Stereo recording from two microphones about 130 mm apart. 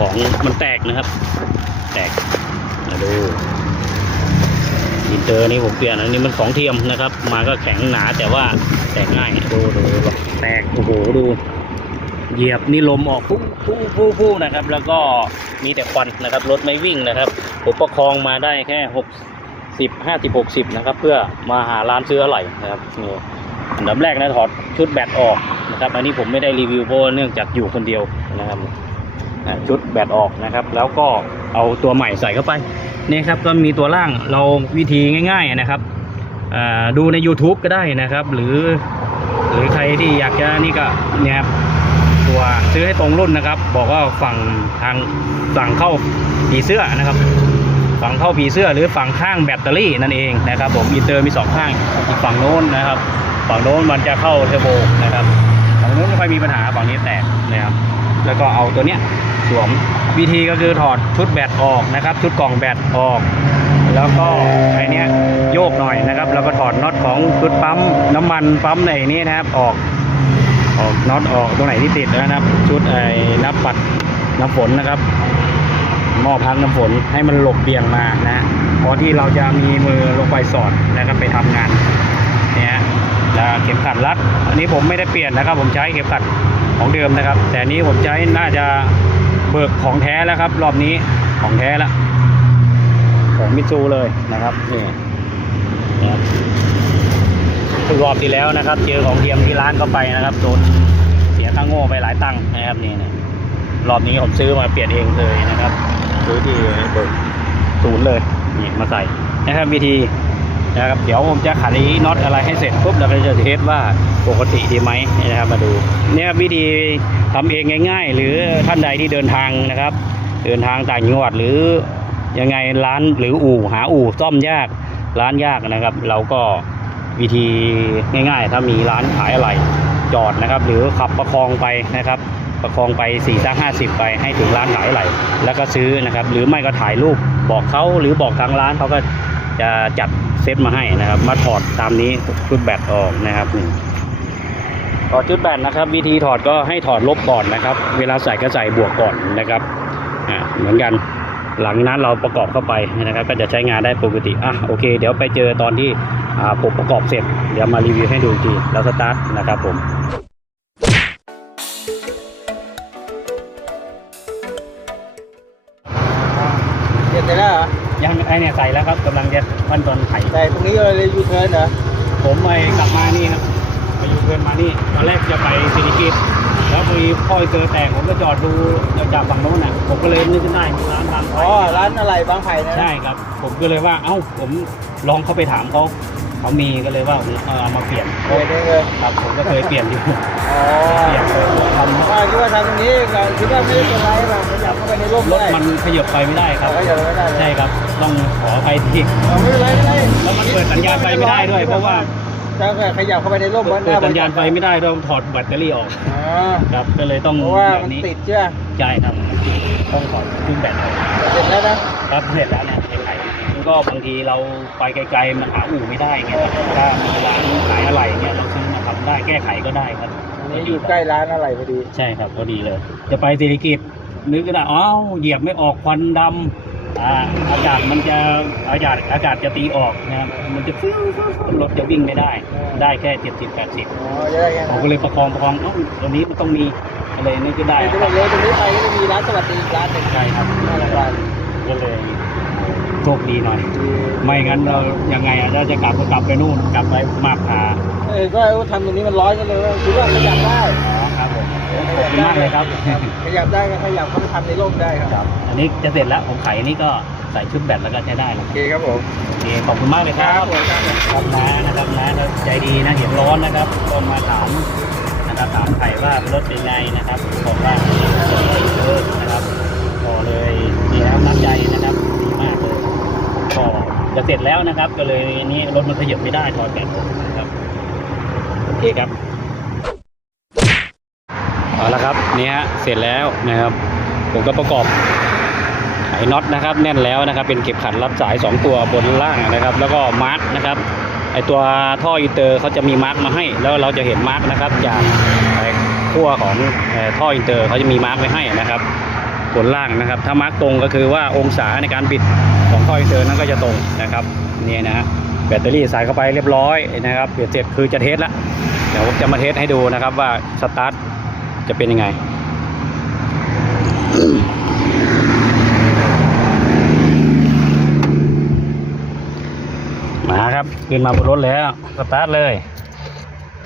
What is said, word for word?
ของมันแตกนะครับแตกมาดูอินเตอร์นี่ผมเปลี่ยนอันนี้มันของเทียมนะครับมาก็แข็งหนาแต่ว่าแตกง่ายดูดูแตกโอ้โหดูเหยียบนี่ลมออกพุ่งพุ่งพุ่งพุ่งนะครับแล้วก็มีแต่ควันนะครับรถไม่วิ่งนะครับผมประคองมาได้แค่หกสิบห้าสิบหกสิบนะครับเพื่อมาหาร้านซื้ออะไหล่นะครับนี่อันดับแรกนะถอดชุดแบตออกนะครับอันนี้ผมไม่ได้รีวิวเพราะเนื่องจากอยู่คนเดียวนะครับชุดแบตออกนะครับแล้วก็เอาตัวใหม่ใส่เข้าไปนี่ครับก็มีตัวล่างเราวิธีง่ายๆนะครับดูใน ยูทูบ ก็ได้นะครับหรือหรือใครที่อยากจะนี่ก็เนี่ยครับตัวซื้อให้ตรงรุ่นนะครับบอกว่าฝั่งทางฝั่งเข้าผีเสื้อนะครับฝั่งเข้าผีเสื้อหรือฝั่งข้างแบตเตอรี่นั่นเองนะครับผมอินเตอร์มีสองข้างอีกฝั่งโน้นนะครับฝั่งโน้นมันจะเข้าเทอร์โบนะครับฝั่งโน้นไม่ค่อยมีปัญหาฝั่งนี้แตกนะครับแล้วก็เอาตัวเนี้ยสวมวิธีก็คือถอดชุดแบตออกนะครับชุดกล่องแบตออกแล้วก็ไอ้นี้โยกหน่อยนะครับแล้วก็ถอดน็อตของชุดปั๊มน้ำมันปั๊มในนี้นะครับออกออกน็อตออกตรงไหนที่ติดนะครับชุดไอ้น้ำปัดน้ำฝนนะครับหม้อพักน้ำฝนให้มันหลบเบี่ยงมานะพอที่เราจะมีมือลงไปสอดนะครับไปทำงานเนี่ยแล้วเข็มขัดรัดอันนี้ผมไม่ได้เปลี่ยนนะครับผมใช้เข็มขัดของเดิมนะครับแต่นี้ผมใช้น่าจะเบิกของแท้แล้วครับรอบนี้ของแท้แล้วของมิตซูเลยนะครับนี่คือรอบที่แล้วนะครับเจอของเทียมที่ร้านเข้าไปนะครับโดนเสียค่าโง่ไปหลายตังค์นะครับนี่รอบนี้ผมซื้อมาเปลี่ยนเองเลยนะครับซื้อที่เบิกศูนย์เลยนี่มาใส่นะครับวิธีนะครับเดี๋ยวผมจะขันอีน็อตอะไรให้เสร็จปุ๊บเราจะเทสว่าปกติดีไหมนะครับมาดูเนี่ยวิธีทำเองง่ายๆหรือท่านใดที่เดินทางนะครับเดินทางต่างจังหวัดหรือยังไงร้านหรืออู่หาอู่ซ่อมยากร้านยากนะครับเราก็วิธีง่ายๆถ้ามีร้านขายอะไรจอดนะครับหรือขับประคองไปนะครับประคองไปสี่สักห้าสิบไปให้ถึงร้านขายอะไรแล้วก็ซื้อนะครับหรือไม่ก็ถ่ายรูปบอกเขาหรือบอกทางร้านเขาก็จะจัดเซตมาให้นะครับมาถอดตามนี้ชุดแบตออกนะครับถอดชุดแบตนะครับวิธีถอดก็ให้ถอดลบก่อนนะครับเวลาใส่ก็ใส่บวกก่อนนะครับอ่าเหมือนกันหลังนั้นเราประกอบเข้าไปนะครับก็จะใช้งานได้ปกติอ่ะโอเคเดี๋ยวไปเจอตอนที่อ่าผมประกอบเสร็จเดี๋ยวมารีวิวให้ดูทีแล้วสตาร์ทนะครับผม เดี๋ยวจะได้ยังไอเนี่ยใส่แล้วครับกำลังจะขั้นตอนไถใส่ตรงนี้เลยยูเทิร์นเหรอผมไปกลับมานี่ครับไปยูเทิร์นมานี่ตอนแรกจะไปสิริกิติ์แล้วมีพ่อยเจอแตกผมก็จอดดูจากฝั่งโน้นน่ะผมก็เลยนึกขึ้นได้ร้านบางไผ่อ๋อร้านอะไรบางไผ่นะใช่ครับผมก็เลยว่าเอ้าผมลองเข้าไปถามเขาเขามีก็เลยว่าเอามาเปลี่ยนเคยได้เลยครับผมก็เคยเปลี่ยนอยู่อ๋อเปลี่ยนเคยทำว่าคิดว่าทำตรงนี้เราคิดว่าไม่เป็นไรแบบขยับเข้าไปในร่มรถมันขยับไปไม่ได้ครับขยับไม่ได้ใช่ครับต้องขอไปทีไม่เป็นไรไม่เป็นไรแล้วมันเปิดสัญญาณไฟไม่ได้ด้วยเพราะว่าถ้าขยับเข้าไปในร่มเปิดสัญญาณไฟไม่ได้ต้องถอดแบตเตอรี่ออกครับก็เลยต้องเพราะว่ามันติดเชื่อใช่ครับต้องถอดขึ้นแบตออกเสร็จแล้วนะครับเสร็จแล้วนะไข่ก็บางทีเราไปไกลๆมันหาอู่ไม่ได้เงี้ยถ้ามีร้านขายอะไรเงี้ยเราซื้อมาทำได้แก้ไขก็ได้ครับนี่อยู่ใกล้ร้านอะไรพอดีใช่ครับพอดีเลยจะไปสิริกิติ์นึกก็ได้อ้าวเหยียบไม่ออกควันดำอ่าอากาศมันจะอากาศอากาศจะตีออกนะครับมันจะฟื้นรถจะวิ่งไม่ได้ได้แค่เจ็ดสิบแปดสิบผมก็เลยประคองประคองต้องตรงนี้มันต้องมีอะไรนี่ก็ได้ตรงนี้ตรงนี้ไปก็จะมีร้านสวัสดีร้านหนึ่งใช่ครับก็เลยโชคดีหน่อยไม่งั้นเรายังไงอ่ะเราจะกลับก็กลับไปนู่นกลับไปมาพาเออก็ทำตรงนี้มันร้อยกันเลยคิดว่าขยับได้อ๋อครับผมขอบคุณมากเลยครับขยับได้ก็ขยับเข้าไปทำในร่มได้ครับอันนี้จะเสร็จแล้วผมไขนี่ก็ใส่ชุดแบตแล้วก็ใช้ได้โอเคครับผมโอเคขอบคุณมากเลยครับครับน้านะครับน้าใจดีนะเห็นร้อนนะครับก็มาถามนะครับถามไขว่ารถเป็นไงนะครับบอกว่าเออนะครับก็เลยมีน้ำใจนะครับดีมากเลยก็จะเสร็จแล้วนะครับก็เลยนี้รถมันขยับไม่ได้ถอดแบตนะครับโอเคครับเอาละครับนี่ฮะเสร็จแล้วนะครับผมก็ประกอบไขน็อตนะครับแน่นแล้วนะครับเป็นเข็มขัดรับสายสองตัวบนล่างนะครับแล้วก็มาร์กนะครับไอตัวท่ออินเตอร์เขาจะมีมาร์กมาให้แล้วเราจะเห็นมาร์กนะครับจากขั้วของท่ออินเตอร์เขาจะมีมาร์กไว้ให้นะครับบนล่างนะครับถ้ามาร์กตรงก็คือว่าองศาในการบิดของท่ออินเตอร์นั้นก็จะตรงนะครับนี่นะฮะแบตเตอรี่ใส่เข้าไปเรียบร้อยนะครับเปลี่ยนเสร็จคือจะเทสแล้วเดี๋ยวผมจะมาเทสให้ดูนะครับว่าสตาร์ทจะเป็นยังไงมาครับขึ้นมาบนรถแล้วสตาร์ทเลย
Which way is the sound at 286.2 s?
Centre (ahead or behind).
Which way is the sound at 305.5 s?
15° left (ahead or behind).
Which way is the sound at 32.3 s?
15° right (ahead or behind).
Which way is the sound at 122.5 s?
90° left.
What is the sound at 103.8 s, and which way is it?
Speech, 30° left (ahead or behind).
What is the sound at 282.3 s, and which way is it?
Speech, centre (ahead or behind).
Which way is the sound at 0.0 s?
40° left (ahead or behind).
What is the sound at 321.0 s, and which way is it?
Speech, 25° left (ahead or behind).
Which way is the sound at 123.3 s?
20° left (ahead or behind).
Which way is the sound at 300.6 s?
Centre (ahead or behind).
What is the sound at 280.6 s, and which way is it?
Whack, centre (ahead or behind).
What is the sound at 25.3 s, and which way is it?
Speech, 50° left (ahead or behind).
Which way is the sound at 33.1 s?
10° left (ahead or behind).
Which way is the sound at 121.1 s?
15° left (ahead or behind).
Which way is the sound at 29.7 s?
25° left (ahead or behind).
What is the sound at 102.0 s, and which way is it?
Speech, 25° left (ahead or behind).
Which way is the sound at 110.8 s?
5° right (ahead or behind).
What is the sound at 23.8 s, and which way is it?
Speech, 35° left (ahead or behind).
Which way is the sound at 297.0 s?
5° left (ahead or behind).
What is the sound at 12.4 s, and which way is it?
Speech, 35° left (ahead or behind).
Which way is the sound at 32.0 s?
5° left (ahead or behind).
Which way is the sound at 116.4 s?
15° left (ahead or behind).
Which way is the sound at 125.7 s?
10° left (ahead or behind).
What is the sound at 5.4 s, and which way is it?
Speech, 45° left (ahead or behind).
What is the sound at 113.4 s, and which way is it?
Speech, centre (ahead or behind).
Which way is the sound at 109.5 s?
5° left (ahead or behind).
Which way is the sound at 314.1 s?
30° left (ahead or behind).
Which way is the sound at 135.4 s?
30° left (ahead or behind).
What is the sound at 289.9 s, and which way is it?
Speech, centre (ahead or behind).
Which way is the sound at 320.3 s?
40° left (ahead or behind).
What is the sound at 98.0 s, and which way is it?
Speech, 25° left (ahead or behind).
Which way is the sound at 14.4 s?
35° left (ahead or behind).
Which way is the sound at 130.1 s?
15° left (ahead or behind).